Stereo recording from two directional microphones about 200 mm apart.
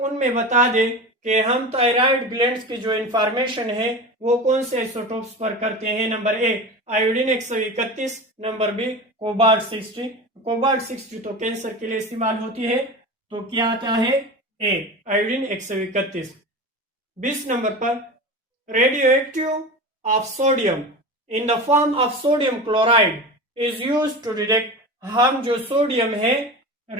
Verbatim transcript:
उनमें बता दें कि हम थायराइड ग्लैंड्स की जो इंफॉर्मेशन है वो कौन से आइसोटोप्स पर करते हैं। नंबर ए आयोडीन एक सौ इकतीस, number B cobalt sixty. Cobalt sixty तो कैंसर के लिए इस्तेमाल होती है, तो क्या आता है ए आयोडीन एक सौ इकतीस। बीस नंबर पर radio active of sodium in the form of sodium chloride is used to detect. हम जो सोडियम है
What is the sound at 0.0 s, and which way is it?
Speech, 35° right (ahead or behind).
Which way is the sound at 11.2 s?
35° right (ahead or behind).